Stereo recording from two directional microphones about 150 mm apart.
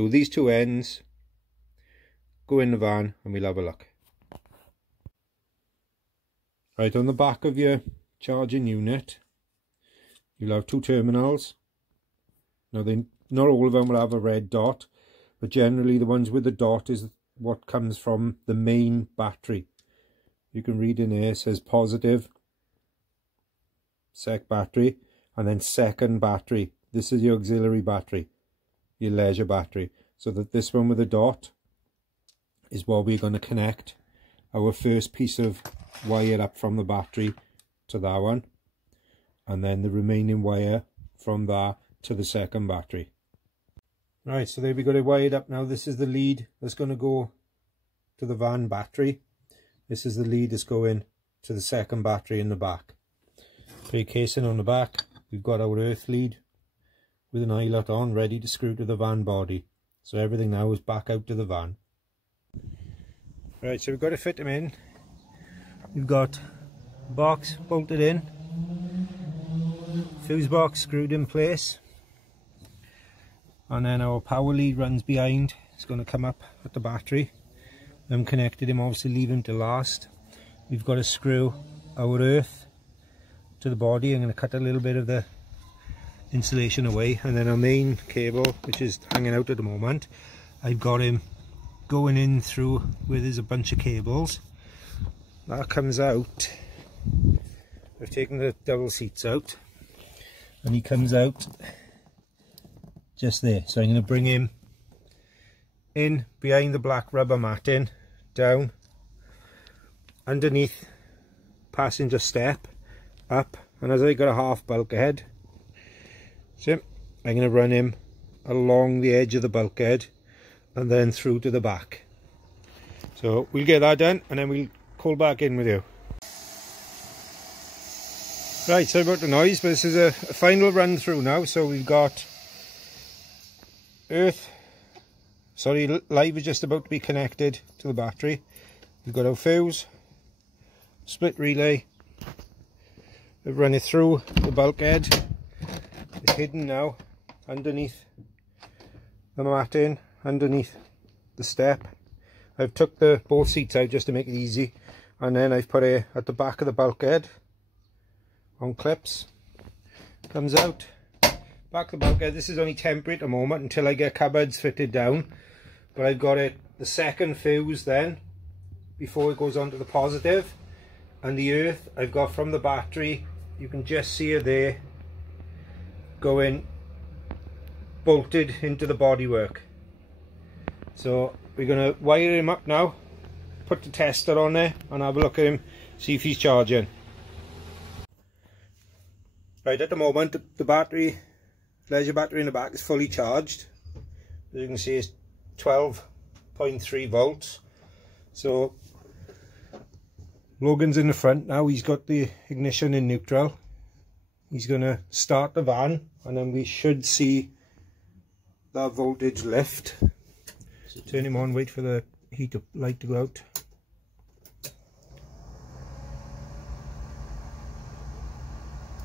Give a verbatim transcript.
So these two ends go in the van and we'll have a look. Right, on the back of your charging unit you'll have two terminals. Now they, not all of them will have a red dot, but generally the ones with the dot is what comes from the main battery. You can read in here, it says positive sec battery, and then second battery. This is your auxiliary battery, your leisure battery. So that this one with a dot is what we're going to connect our first piece of wire up from the battery to that one, and then the remaining wire from that to the second battery. Right, so there we got it wired up now. This is the lead that's going to go to the van battery. This is the lead that's going to the second battery in the back. Put your casing on the back. We've got our earth lead with an eyelet on, ready to screw to the van body. So everything now is back out to the van. Right, so we've got to fit them in. We've got a box bolted in, fuse box screwed in place, and then our power lead runs behind. It's going to come up at the battery. I'm connected him, obviously leave him to last. We've got to screw our earth to the body. I'm going to cut a little bit of the insulation away, and then our main cable, which is hanging out at the moment, I've got him going in through where there's a bunch of cables. That comes out. I've taken the double seats out and he comes out just there. So I'm going to bring him in behind the black rubber matting, down underneath passenger step, up, and as I got a half bulkhead, so I'm going to run him along the edge of the bulkhead and then through to the back. So we'll get that done and then we'll call back in with you. Right, sorry about the noise, but this is a, a final run through now. So we've got earth, sorry, live is just about to be connected to the battery. We've got our fuse, split relay, we've run it through the bulkhead. It's hidden now underneath the matting, underneath the step. I've took the both seats out just to make it easy, and then I've put it at the back of the bulkhead on clips. Comes out back of the bulkhead. This is only temporary at the moment until I get cupboards fitted down, but I've got it the second fuse then before it goes on to the positive, and the earth I've got from the battery. You can just see it there going bolted into the bodywork. So we're going to wire him up now, put the tester on there and have a look at him, see if he's charging. Right, at the moment the battery, leisure battery in the back is fully charged. As you can see, it's twelve point three volts. So Logan's in the front now, he's got the ignition in neutral. He's going to start the van and then we should see that voltage lift. Turn him on, wait for the heat light to go out.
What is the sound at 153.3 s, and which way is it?
Speech, 20° left (ahead or behind).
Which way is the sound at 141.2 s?
20° left (ahead or behind).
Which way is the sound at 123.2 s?
5° left (ahead or behind).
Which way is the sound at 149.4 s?
10° left (ahead or behind).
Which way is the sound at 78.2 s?
15° left (ahead or behind).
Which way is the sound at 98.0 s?
15° left (ahead or behind).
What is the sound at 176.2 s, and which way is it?
Speech, 15° left (ahead or behind).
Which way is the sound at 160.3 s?
20° left (ahead or behind).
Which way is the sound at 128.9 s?
Centre (ahead or behind).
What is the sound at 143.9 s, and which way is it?
Speech, 25° left (ahead or behind).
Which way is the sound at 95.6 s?
20° left (ahead or behind).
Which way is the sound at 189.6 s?
5° left (ahead or behind).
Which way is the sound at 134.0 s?
10° left (ahead or behind).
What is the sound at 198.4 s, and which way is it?
Speech, 15° left (ahead or behind).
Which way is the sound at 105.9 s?
15° left (ahead or behind).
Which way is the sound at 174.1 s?
5° right (ahead or behind).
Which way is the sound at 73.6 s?
Centre (ahead or behind).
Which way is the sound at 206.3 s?
20° right (ahead or behind).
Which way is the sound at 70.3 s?
10° left (ahead or behind).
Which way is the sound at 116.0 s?
15° left (ahead or behind).